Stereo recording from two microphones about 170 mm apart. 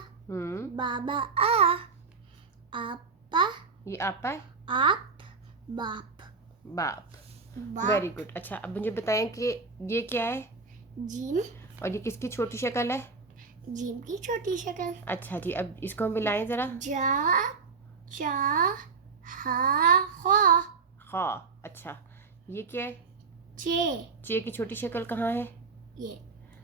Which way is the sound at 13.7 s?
50° right (ahead or behind).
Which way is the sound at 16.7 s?
45° right (ahead or behind).